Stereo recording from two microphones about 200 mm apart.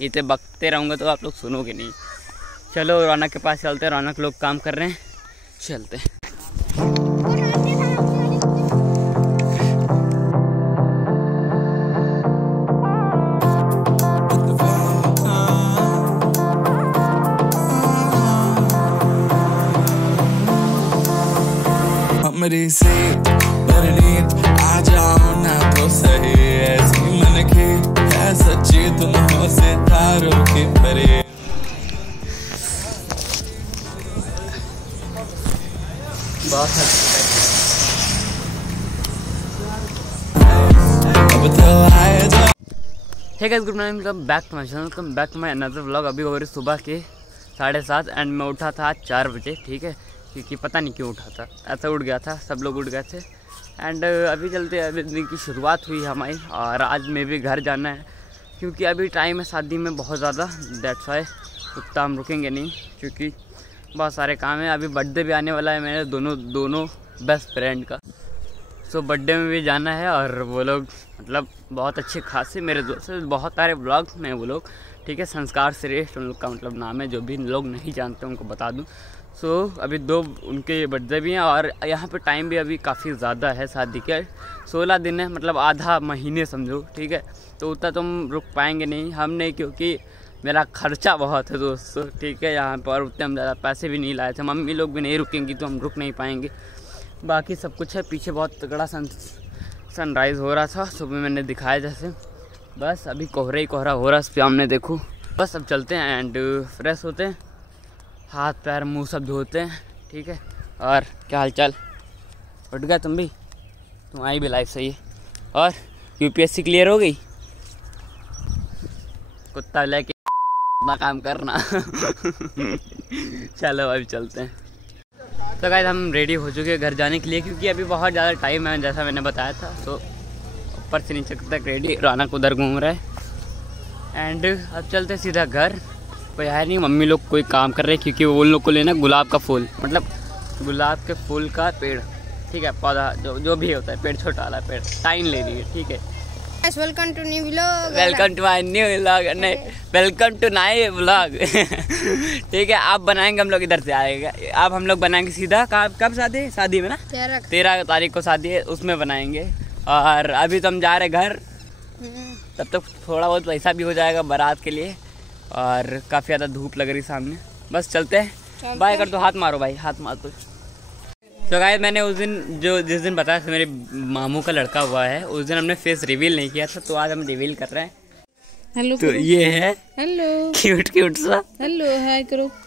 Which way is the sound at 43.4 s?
5° right (ahead or behind).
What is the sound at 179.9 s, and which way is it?
Speech, 50° right (ahead or behind).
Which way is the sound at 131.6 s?
10° right (ahead or behind).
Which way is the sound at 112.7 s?
20° left (ahead or behind).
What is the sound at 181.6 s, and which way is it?
Speech, 45° right (ahead or behind).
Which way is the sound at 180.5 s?
Centre (ahead or behind).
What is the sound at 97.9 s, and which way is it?
Speech, centre (ahead or behind).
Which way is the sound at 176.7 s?
15° right (ahead or behind).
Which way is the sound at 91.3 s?
10° right (ahead or behind).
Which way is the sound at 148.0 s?
Centre (ahead or behind).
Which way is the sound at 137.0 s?
Centre (ahead or behind).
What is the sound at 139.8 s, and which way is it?
Speech, 15° right (ahead or behind).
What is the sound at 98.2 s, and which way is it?
Speech, 10° left (ahead or behind).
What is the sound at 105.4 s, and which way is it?
Speech, centre (ahead or behind).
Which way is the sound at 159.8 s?
Centre (ahead or behind).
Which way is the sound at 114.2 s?
25° left (ahead or behind).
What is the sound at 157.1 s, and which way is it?
Speech, 20° right (ahead or behind).